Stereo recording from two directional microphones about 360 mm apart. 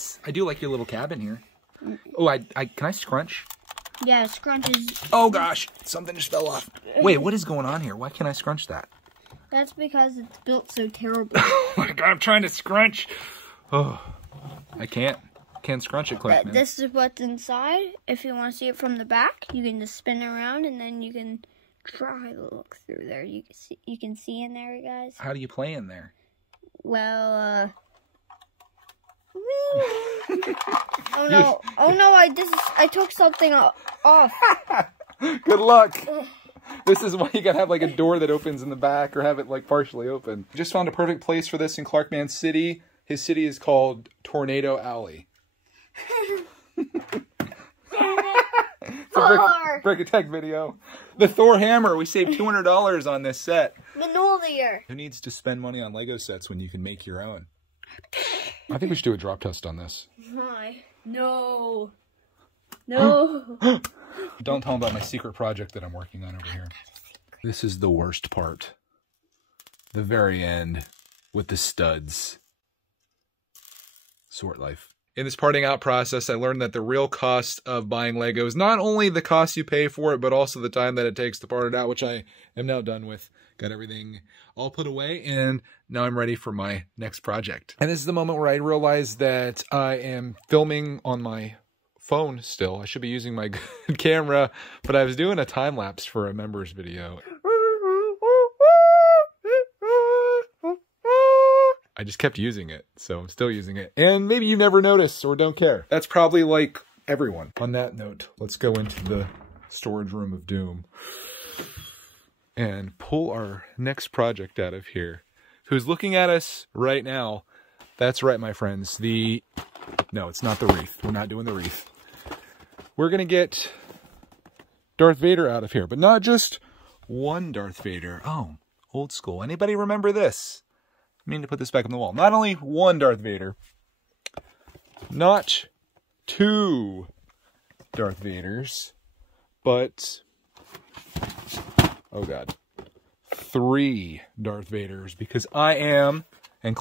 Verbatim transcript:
I do like your little cabin here. Oh, I, I can I scrunch? Yeah, scrunch is... Oh, gosh. Something just fell off. Wait, what is going on here? Why can't I scrunch that? That's because it's built so terribly. Oh, my God. I'm trying to scrunch. Oh, I can't. Can't scrunch it, Cliff, man. This is what's inside. If you want to see it from the back, you can just spin it around, and then you can try to look through there. You can see, you can see in there, guys. How do you play in there? Well, uh... oh no! Oh no! I just I took something off. Good luck. This is why you gotta have like a door that opens in the back, or have it like partially open. Just found a perfect place for this in Clarkman City. His city is called Tornado Alley. It's a brick, brick attack video. The Thor hammer. We saved two hundred dollars on this set. Manolier. Who needs to spend money on Lego sets when you can make your own? I think we should do a drop test on this. Why? No. No. Don't tell them about my secret project that I'm working on over here. This is the worst part. The very end with the studs. Sort life. In this parting out process, I learned that the real cost of buying Lego is not only the cost you pay for it, but also the time that it takes to part it out, which I am now done with. Got everything all put away, and now I'm ready for my next project. And this is the moment where I realize that I am filming on my phone still. I should be using my good camera, but I was doing a time lapse for a members video. I just kept using it, so I'm still using it. And maybe you never notice or don't care. That's probably like everyone. On that note, let's go into the storage room of doom and pull our next project out of here. Who's looking at us right now? That's right, my friends. The... No, it's not the wreath. We're not doing the wreath. We're going to get Darth Vader out of here, but not just one Darth Vader. Oh, old school. Anybody remember this? I mean to put this back on the wall. Not only one Darth Vader, not two Darth Vaders, but, oh God, three Darth Vaders, because I am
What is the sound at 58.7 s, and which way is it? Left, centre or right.
Speech, centre.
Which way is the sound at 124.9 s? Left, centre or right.
Centre.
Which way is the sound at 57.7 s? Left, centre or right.
Left.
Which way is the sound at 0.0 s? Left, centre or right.
Centre.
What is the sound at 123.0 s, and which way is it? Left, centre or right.
Speech, centre.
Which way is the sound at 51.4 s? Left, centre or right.
Centre.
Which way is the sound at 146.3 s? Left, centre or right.
Centre.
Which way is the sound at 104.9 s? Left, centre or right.
Centre.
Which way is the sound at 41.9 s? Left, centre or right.
Centre.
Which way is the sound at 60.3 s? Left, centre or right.
Right.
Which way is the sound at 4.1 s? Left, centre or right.
Right.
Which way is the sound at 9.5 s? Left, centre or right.
Right.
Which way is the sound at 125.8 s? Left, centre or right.
Centre.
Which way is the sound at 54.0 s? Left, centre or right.
Left.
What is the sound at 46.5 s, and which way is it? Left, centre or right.
Laughter, centre.